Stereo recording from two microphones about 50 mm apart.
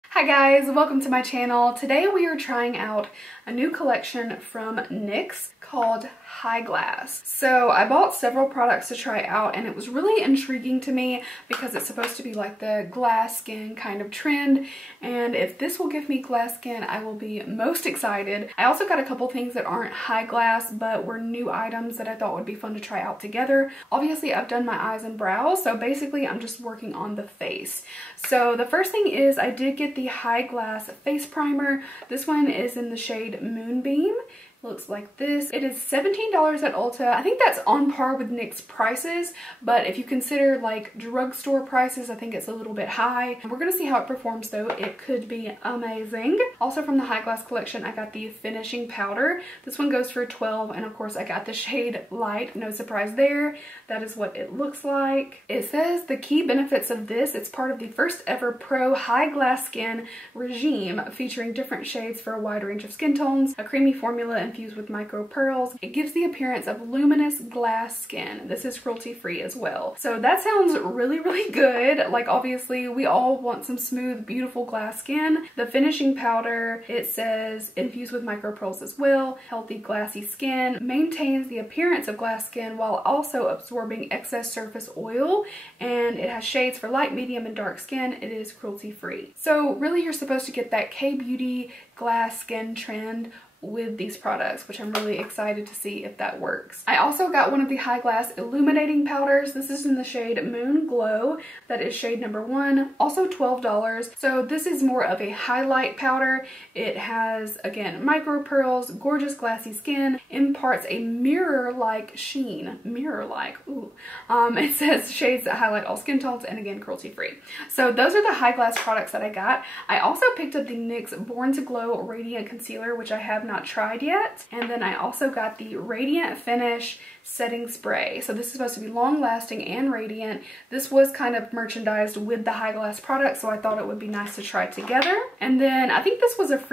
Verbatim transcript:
Hi guys, welcome to my channel. Today we are trying out a new collection from NYX called High Glass. So I bought several products to try out and it was really intriguing to me because it's supposed to be like the glass skin kind of trend, and if this will give me glass skin I will be most excited. I also got a couple things that aren't high glass but were new items that I thought would be fun to try out together. Obviously I've done my eyes and brows, so basically I'm just working on the face. So the first thing is I did get the High Glass face primer. This one is in the shade Moonbeam. Looks like this. It is seventeen dollars at Ulta. I think that's on par with NYX prices, but if you consider like drugstore prices, I think it's a little bit high. We're gonna see how it performs though. It could be amazing. Also from the High Glass collection, I got the finishing powder. This one goes for twelve dollars, and of course I got the shade Light. No surprise there. That is what it looks like. It says the key benefits of this, it's part of the first ever pro High Glass skin regime featuring different shades for a wide range of skin tones, a creamy formula and infused with micro pearls. It gives the appearance of luminous glass skin. This is cruelty free as well. So that sounds really, really good. Like obviously we all want some smooth, beautiful glass skin. The finishing powder, it says infused with micro pearls as well. Healthy glassy skin. Maintains the appearance of glass skin while also absorbing excess surface oil. And it has shades for light, medium, and dark skin. It is cruelty free. So really you're supposed to get that K-beauty glass skin trend with these products, which I'm really excited to see if that works. I also got one of the High Glass illuminating powders. This is in the shade Moon Glow. That is shade number one, also twelve dollars. So this is more of a highlight powder. It has, again, micro pearls, gorgeous glassy skin, imparts a mirror-like sheen. Mirror-like, ooh. Um, it says shades that highlight all skin tones, and again, cruelty-free. So those are the High Glass products that I got. I also picked up the NYX Born to Glow Radiant Concealer, which I have not not tried yet, and then I also got the Radiant Finish setting spray. So this is supposed to be long lasting and radiant. This was kind of merchandised with the High Glass product, so I thought it would be nice to try together. And then I think this was a free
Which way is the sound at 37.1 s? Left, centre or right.
Centre.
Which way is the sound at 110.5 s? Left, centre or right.
Centre.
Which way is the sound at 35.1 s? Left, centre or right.
Left.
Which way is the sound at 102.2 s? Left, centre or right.
Centre.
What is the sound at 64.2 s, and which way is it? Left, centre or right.
A woman's voice, centre.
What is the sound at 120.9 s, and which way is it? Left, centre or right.
Speech, centre.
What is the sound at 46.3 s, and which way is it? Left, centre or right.
Speech, left.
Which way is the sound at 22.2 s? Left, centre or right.
Centre.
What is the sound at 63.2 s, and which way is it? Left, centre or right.
A woman's voice, centre.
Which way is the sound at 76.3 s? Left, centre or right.
Centre.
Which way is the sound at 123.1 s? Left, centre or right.
Centre.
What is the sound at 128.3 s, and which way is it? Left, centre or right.
Speech, right.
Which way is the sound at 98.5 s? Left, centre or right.
Centre.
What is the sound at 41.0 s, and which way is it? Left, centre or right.
A woman's voice, centre.